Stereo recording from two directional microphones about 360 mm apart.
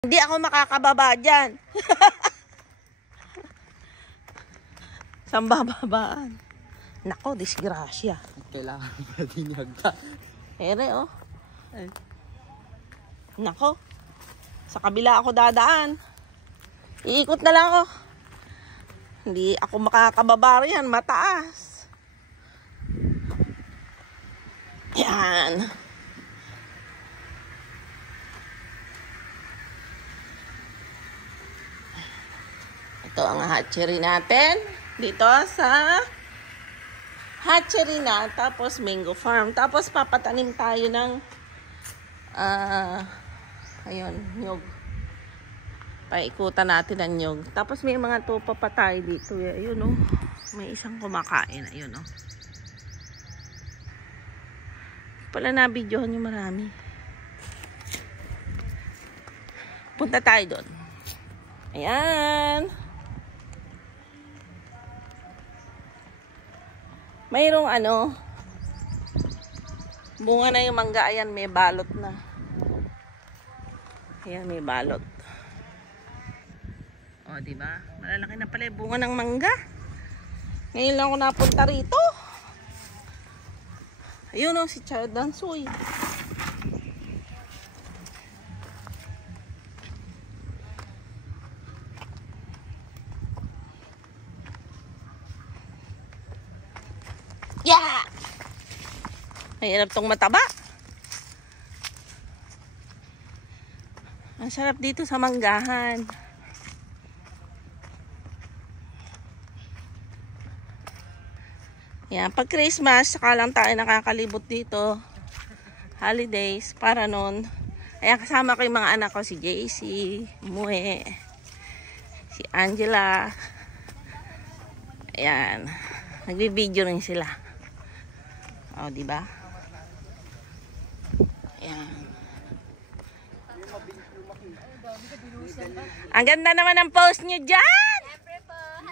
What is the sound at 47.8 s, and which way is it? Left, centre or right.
Speech, right.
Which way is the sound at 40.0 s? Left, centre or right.
Right.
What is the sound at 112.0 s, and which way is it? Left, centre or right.
A woman's voice, centre.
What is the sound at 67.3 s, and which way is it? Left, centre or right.
A woman's voice, centre.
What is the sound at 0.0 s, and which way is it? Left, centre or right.
Speech, centre.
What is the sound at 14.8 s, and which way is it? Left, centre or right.
Speech, centre.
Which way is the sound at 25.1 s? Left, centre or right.
Centre.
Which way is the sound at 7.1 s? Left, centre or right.
Centre.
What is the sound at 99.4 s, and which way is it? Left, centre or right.
Speech, centre.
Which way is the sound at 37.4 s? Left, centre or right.
Centre.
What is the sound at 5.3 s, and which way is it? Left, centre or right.
Speech, centre.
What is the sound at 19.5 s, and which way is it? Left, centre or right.
Speech, right.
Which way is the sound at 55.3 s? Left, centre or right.
Centre.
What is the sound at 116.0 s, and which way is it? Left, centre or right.
Speech, centre.